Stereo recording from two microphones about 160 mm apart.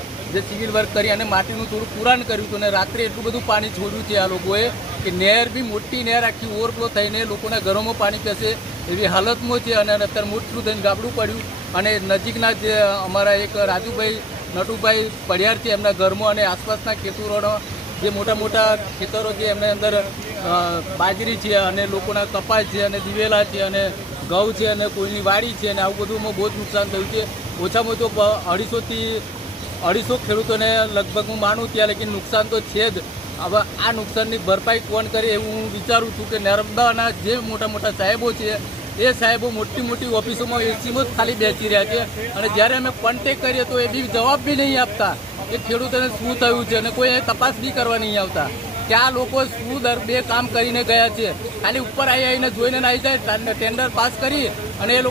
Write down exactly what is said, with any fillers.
જે civil work કરી અને માટીનું થોડું પુરાણ કર્યું હતું અને રાત્રે એટલું બધું પાણી છોડ્યું છે આ લોકોએ કે નહેર બી મોટી નહેર આખી ઓવરફ્લો થઈને લોકોના ઘરોમાં પાણી પેસે એવી હાલતમાં છે. અને અત્યારે મોટું થઈને ગાબડું પડ્યું અને નજીકના જે અમારા એક રાજુભાઈ નટુભાઈ પડિયાર છે એમના ઘરમાં અને આસપાસના ખેતરોના જે મોટા મોટા ખેતરો છે એમને અંદર બાજરી છે અને લોકોના કપાસ છે અને દિવેલા છે અને ઘઉં છે અને કોઈની વાડી છે અને આવું બધુંમાં બહુ જ નુકસાન થયું છે. ઓછામાં ઓછું અઢીસોથી અઢીસો ખેડૂતોને લગભગ હું માનું ત્યાં લેકિન નુકસાન તો છે જ. હવે આ નુકસાનની ભરપાઈ કોણ કરે એવું હું વિચારું છું કે નર્મદાના જે મોટા મોટા સાહેબો છે એ સાહેબો મોટી મોટી ઓફિસોમાં એસીમાં જ ખાલી બેસી રહ્યા છે અને જ્યારે અમે કોન્ટેક્ટ કરીએ તો એ બી જવાબ બી નહીં આપતા કે ખેડૂતોને શું થયું છે અને કોઈ તપાસ બી કરવા નહીં આવતા કે આ લોકો શું દર બે કામ કરીને ગયા છે. ખાલી ઉપર આવી આવીને જોઈને આવી જાય ટેન્ડર પાસ કરી અને એ લોકો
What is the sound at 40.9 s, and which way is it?
Speech, 30° left (ahead or behind).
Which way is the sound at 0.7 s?
30° left (ahead or behind).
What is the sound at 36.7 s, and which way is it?
Speech, 30° left (ahead or behind).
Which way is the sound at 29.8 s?
30° left (ahead or behind).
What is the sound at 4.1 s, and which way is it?
Speech, 30° left (ahead or behind).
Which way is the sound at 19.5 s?
30° left (ahead or behind).